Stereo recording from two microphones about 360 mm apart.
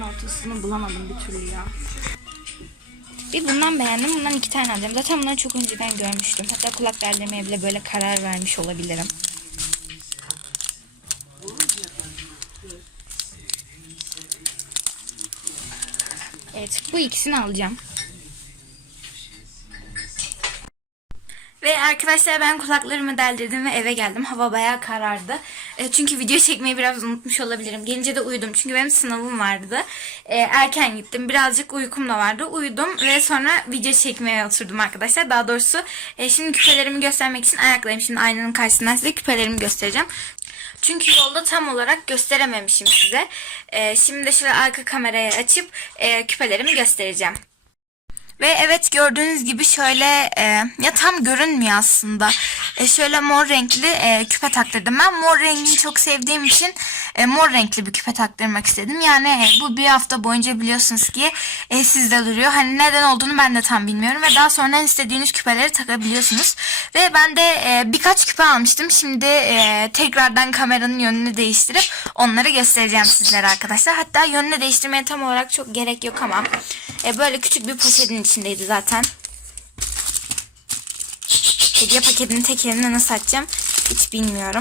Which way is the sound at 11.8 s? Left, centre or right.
Centre.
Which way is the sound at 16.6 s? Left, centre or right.
Right.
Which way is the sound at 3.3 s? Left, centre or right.
Centre.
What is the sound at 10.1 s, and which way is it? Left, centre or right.
Camera, centre.